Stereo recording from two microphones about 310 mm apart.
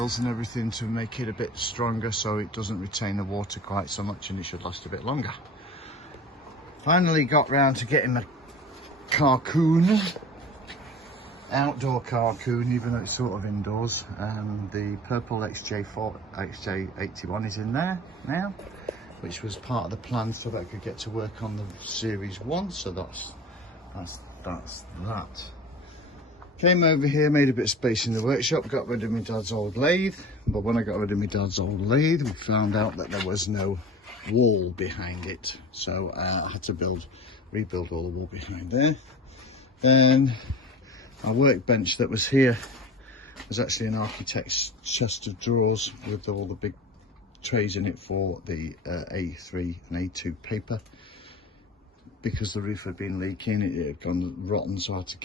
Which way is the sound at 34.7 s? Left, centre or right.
Centre.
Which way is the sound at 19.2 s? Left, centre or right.
Centre.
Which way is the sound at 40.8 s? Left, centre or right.
Centre.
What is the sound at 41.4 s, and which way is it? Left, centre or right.
Speech, centre.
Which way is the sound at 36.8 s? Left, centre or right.
Centre.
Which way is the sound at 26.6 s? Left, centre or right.
Centre.